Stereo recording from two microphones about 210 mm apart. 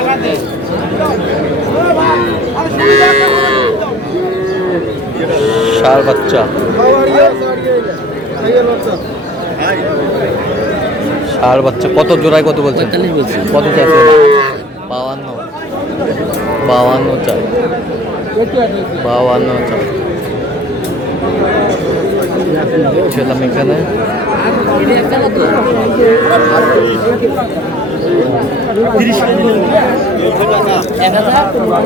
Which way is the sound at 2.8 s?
35° right (ahead or behind).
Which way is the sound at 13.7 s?
10° right (ahead or behind).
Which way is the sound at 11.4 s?
Centre (ahead or behind).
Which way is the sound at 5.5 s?
Centre (ahead or behind).